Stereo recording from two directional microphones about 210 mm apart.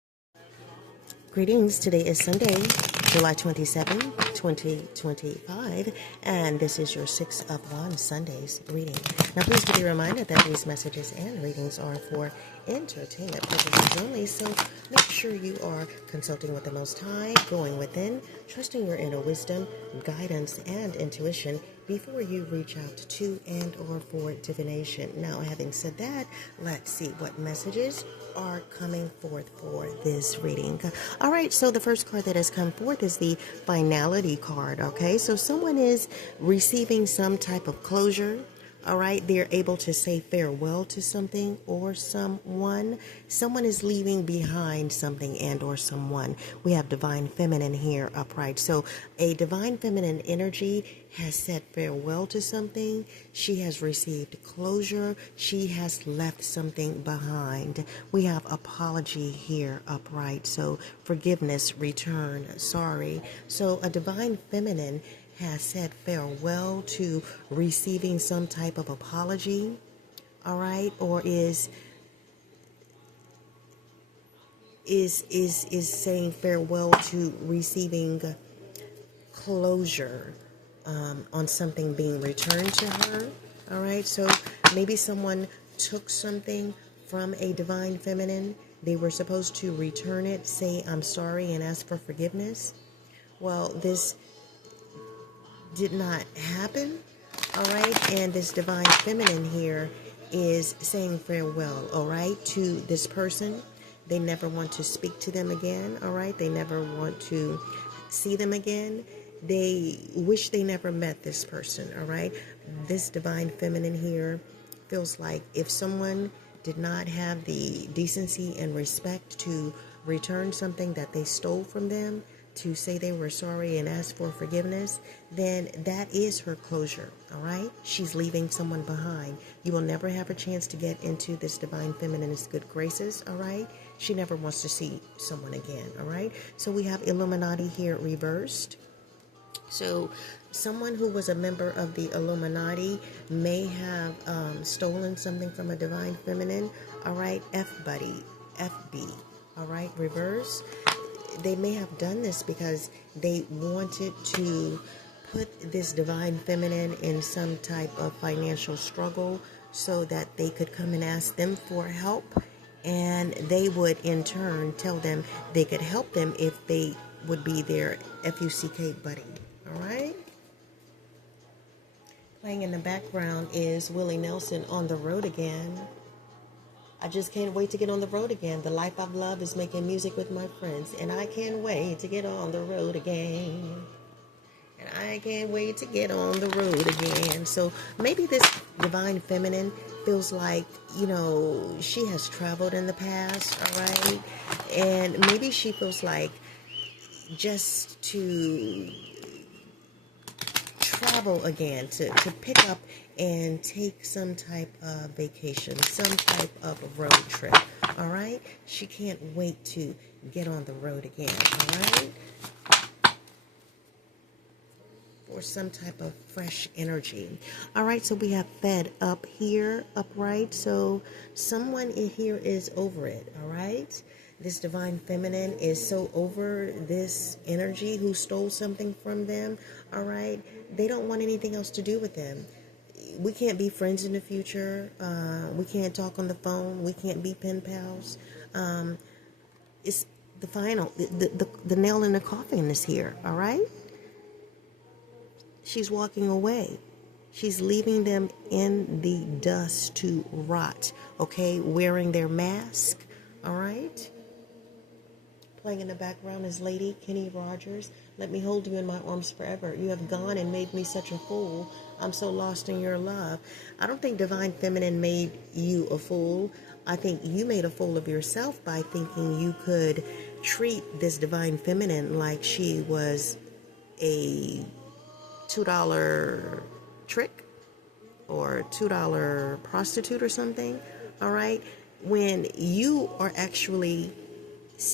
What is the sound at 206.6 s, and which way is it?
Speech, 45° left (ahead or behind).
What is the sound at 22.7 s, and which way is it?
Speech, 40° left (ahead or behind).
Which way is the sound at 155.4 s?
45° left (ahead or behind).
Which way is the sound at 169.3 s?
50° left (ahead or behind).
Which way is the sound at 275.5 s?
50° left (ahead or behind).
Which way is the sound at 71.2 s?
45° left (ahead or behind).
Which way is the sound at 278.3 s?
50° left (ahead or behind).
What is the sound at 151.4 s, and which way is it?
Speech, 45° left (ahead or behind).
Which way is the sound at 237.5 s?
50° left (ahead or behind).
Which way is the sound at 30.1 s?
45° left (ahead or behind).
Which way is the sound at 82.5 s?
20° left (ahead or behind).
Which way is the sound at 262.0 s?
35° left (ahead or behind).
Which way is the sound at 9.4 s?
40° left (ahead or behind).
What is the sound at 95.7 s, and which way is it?
Speech, 45° left (ahead or behind).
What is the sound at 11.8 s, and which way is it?
Speech, 45° left (ahead or behind).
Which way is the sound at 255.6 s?
35° left (ahead or behind).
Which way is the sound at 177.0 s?
35° left (ahead or behind).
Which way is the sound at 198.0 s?
45° left (ahead or behind).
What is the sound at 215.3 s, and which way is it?
Speech, 45° left (ahead or behind).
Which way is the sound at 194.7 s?
45° left (ahead or behind).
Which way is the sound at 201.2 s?
45° left (ahead or behind).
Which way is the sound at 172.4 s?
50° left (ahead or behind).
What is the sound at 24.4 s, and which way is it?
A woman's voice, 40° left (ahead or behind).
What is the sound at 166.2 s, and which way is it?
Speech, 45° left (ahead or behind).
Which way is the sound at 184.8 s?
40° left (ahead or behind).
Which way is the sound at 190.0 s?
45° left (ahead or behind).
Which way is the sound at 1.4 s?
40° left (ahead or behind).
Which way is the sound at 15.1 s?
40° left (ahead or behind).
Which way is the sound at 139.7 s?
40° left (ahead or behind).